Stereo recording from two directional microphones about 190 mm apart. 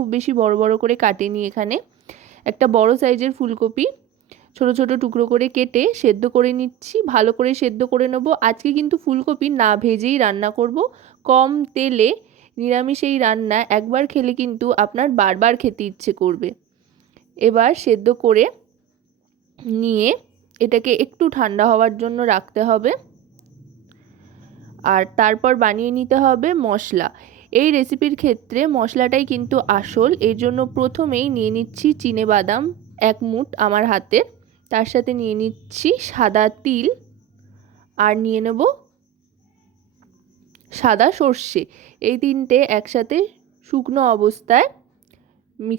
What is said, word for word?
খুব বেশি বড় বড় করে কাটেনি। এখানে একটা বড় সাইজের ফুলকপি ছোট ছোট টুকরো করে কেটে সেদ্ধ করে নিচ্ছি, ভালো করে সেদ্ধ করে নেব। আজকে কিন্তু ফুলকপি না ভেজেই রান্না করব, কম তেলে নিরামিষ এই রান্না একবার খেলে কিন্তু আপনার বারবার খেতে ইচ্ছে করবে। এবার সেদ্ধ করে নিয়ে এটাকে একটু ঠান্ডা হওয়ার জন্য রাখতে হবে, আর তারপর বানিয়ে নিতে হবে মশলা। এই রেসিপির ক্ষেত্রে মশলাটাই কিন্তু আসল। এর জন্য প্রথমেই নিয়ে নিচ্ছি চিনেবাদাম এক মুঠ আমার হাতে, তার সাথে নিয়ে নিচ্ছি সাদা তিল, আর নিয়ে নেব সাদা সর্ষে। এই তিনটে একসাথে শুকনো অবস্থায়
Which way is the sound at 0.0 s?
35° right (ahead or behind).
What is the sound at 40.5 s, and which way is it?
A woman's voice, 35° right (ahead or behind).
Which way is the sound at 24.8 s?
40° right (ahead or behind).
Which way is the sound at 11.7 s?
35° right (ahead or behind).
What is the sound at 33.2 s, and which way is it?
A woman's voice, 25° right (ahead or behind).